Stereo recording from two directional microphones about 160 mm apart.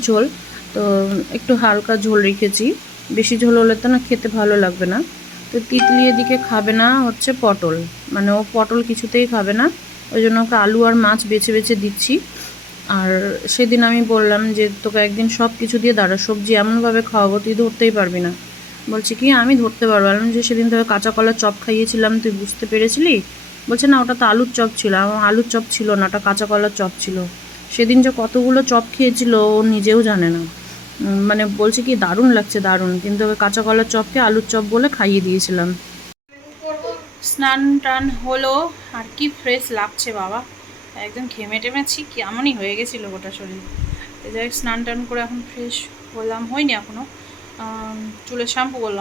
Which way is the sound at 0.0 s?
20° left (ahead or behind).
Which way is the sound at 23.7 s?
15° left (ahead or behind).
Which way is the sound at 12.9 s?
30° left (ahead or behind).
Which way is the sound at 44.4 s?
5° left (ahead or behind).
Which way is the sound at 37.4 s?
Centre (ahead or behind).